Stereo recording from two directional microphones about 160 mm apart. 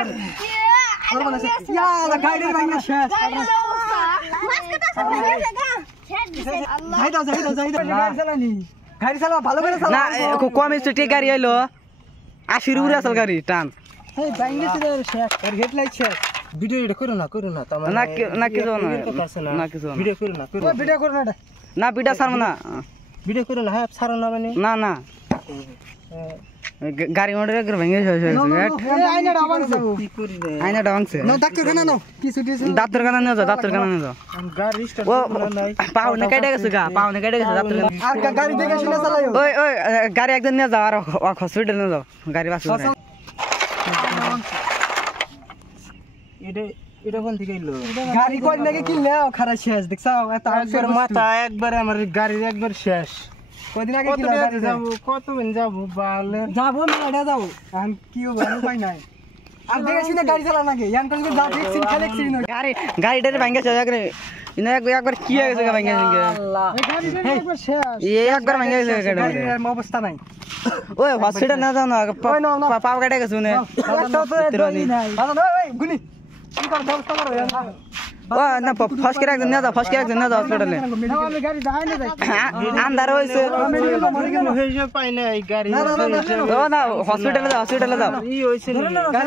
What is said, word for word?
या गाड़ी भागना शेष मास्क तो सब लगे जगह अल्लाह जाई दो जाई दो जाई दो गाड़ी চালানি गाड़ी চালা ভালো করে চালা না কম স্পিডে গাড়ি হইলো আশি উড়ে আসল গাড়ি টান এই বাইঙ্গে ছিল শেষ এর হেডলাইট শেষ ভিডিও এটা করো না করো না তামানে না না কিছু না না কিছু ভিডিও করো না করো ভিডিও করো না না ভিডিও ছাড়ব না ভিডিও করো না হ্যাঁ ছাড়ো না মানে না না গাড়ি মোটর এর ভেঙে শেষ হয়েছে এই আইনা ডাউন কি করি রে আইনা ডাউন সে না ডাক্তার খানা নাও কিছু কিছু ডাক্তার খানা নিয়ে যাও ডাক্তার খানা নিয়ে যাও গাড়ি স্টার্ট করো না পাও না কেটে গেছে গা পাও না কেটে গেছে ডাক্তার আর গাড়ি দেখে শুনে চালাও ওই ওই গাড়ি একজন নিয়ে যাও আর হসপিটাল নিয়ে যাও গাড়ি বাস এটা এটা কোন থেকে এলো গাড়ি কোন থেকে কিনলে খারাপ শেষ দেখছাও তার মাথা একবার আমার গাড়ির একবার শেষ কদিন আগে কিনা গাড়ি যাব কত দিন যাব বালে যাব মেডা যাব আমি কিও ভালো পাই নাই আর দেখে শুনে গাড়ি চালা নাকি ইয়ান করে যা দেখছিন খালি দেখছিন গাড়ি গাড়িটারে ভাঙা চলে গেছে ইনা একবার কি হয়ে গেছে ভাঙা গেছে আল্লাহ এই গাড়িটা একবার শেষ এই একবার ভাঙা গেছে গাড়ির অবস্থা নাই ওই হসপিটাল না যাও না পাও কাটে গেছে নে তো নাই দাদা ওই গুনি কি কর ব্যবস্থা করো ও না ফার্স্ট করে একজন না যাও ফার্স্ট করে একজন না যাও হসপিটালে আমি গাড়ি যাই না যাই আন্ধার হইছে হইছে পাই না এই গাড়ি ও না হসপিটালে যাও হসপিটালে যাও ই হইছে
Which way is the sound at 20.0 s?
50° left (ahead or behind).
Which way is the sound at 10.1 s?
20° left (ahead or behind).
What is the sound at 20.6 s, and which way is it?
Speech, 85° left.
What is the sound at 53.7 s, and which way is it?
Speech, 65° left (ahead or behind).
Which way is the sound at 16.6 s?
35° left (ahead or behind).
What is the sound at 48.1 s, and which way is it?
A woman's voice, 45° left (ahead or behind).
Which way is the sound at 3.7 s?
10° left (ahead or behind).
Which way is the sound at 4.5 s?
Centre (ahead or behind).